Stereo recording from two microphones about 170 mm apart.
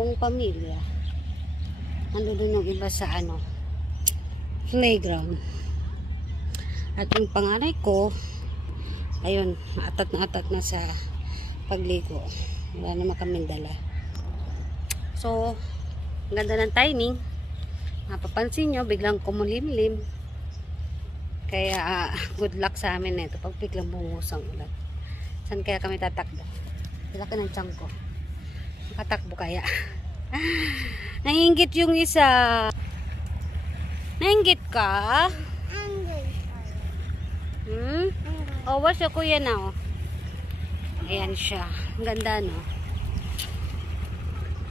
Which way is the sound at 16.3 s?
Centre (ahead or behind).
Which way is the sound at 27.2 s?
20° left (ahead or behind).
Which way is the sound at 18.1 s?
5° right (ahead or behind).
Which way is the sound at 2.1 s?
20° left (ahead or behind).